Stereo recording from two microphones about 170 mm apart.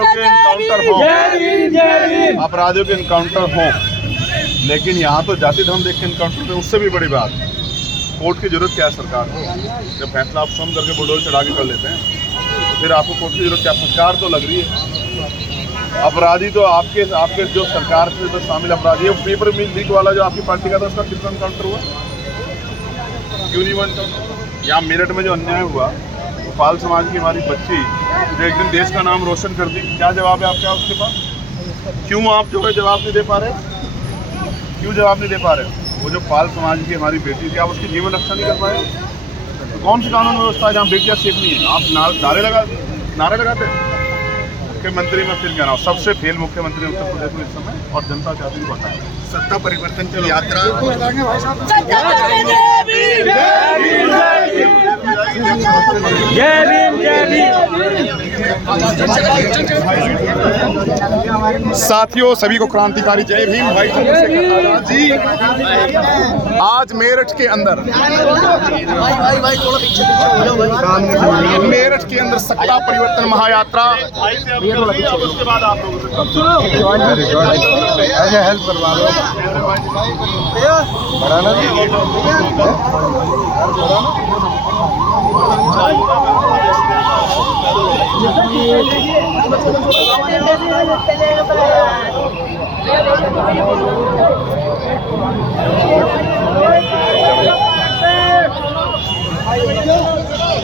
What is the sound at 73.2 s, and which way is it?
Speech, 10° right (ahead or behind).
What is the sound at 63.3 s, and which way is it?
A man's voice, 55° right (ahead or behind).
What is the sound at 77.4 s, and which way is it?
Speech, 5° right (ahead or behind).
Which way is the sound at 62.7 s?
25° right (ahead or behind).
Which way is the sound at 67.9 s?
50° right (ahead or behind).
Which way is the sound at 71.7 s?
40° right (ahead or behind).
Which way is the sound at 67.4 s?
30° right (ahead or behind).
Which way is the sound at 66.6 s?
20° right (ahead or behind).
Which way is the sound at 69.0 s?
25° left (ahead or behind).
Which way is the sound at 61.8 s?
Centre (ahead or behind).